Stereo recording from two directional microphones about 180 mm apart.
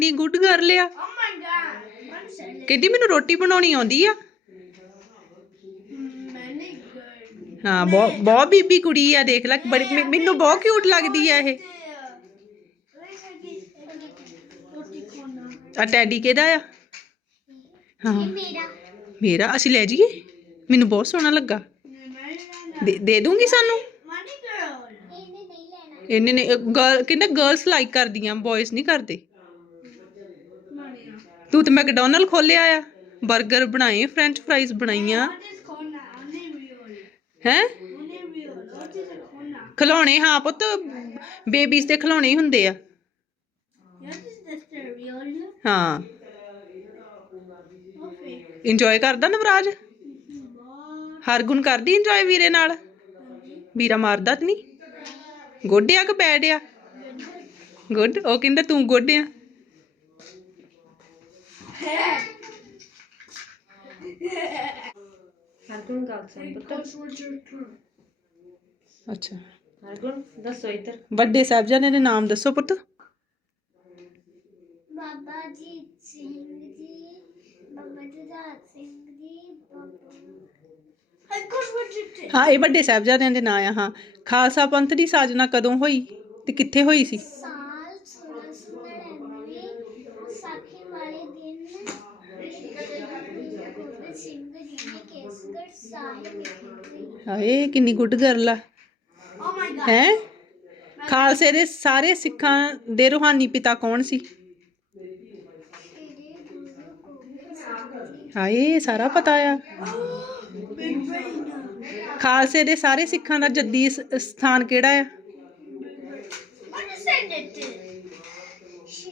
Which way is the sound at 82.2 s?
25° right (ahead or behind).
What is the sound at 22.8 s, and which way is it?
A woman's voice, 10° right (ahead or behind).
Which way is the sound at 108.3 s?
20° right (ahead or behind).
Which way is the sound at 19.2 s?
5° right (ahead or behind).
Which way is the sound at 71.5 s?
30° right (ahead or behind).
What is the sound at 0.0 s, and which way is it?
A woman's voice, 10° right (ahead or behind).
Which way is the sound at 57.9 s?
10° right (ahead or behind).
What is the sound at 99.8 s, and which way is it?
A woman's voice, 25° right (ahead or behind).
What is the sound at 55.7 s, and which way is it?
A woman's voice, 10° right (ahead or behind).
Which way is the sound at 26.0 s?
10° right (ahead or behind).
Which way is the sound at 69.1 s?
30° right (ahead or behind).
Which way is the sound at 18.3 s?
55° right (ahead or behind).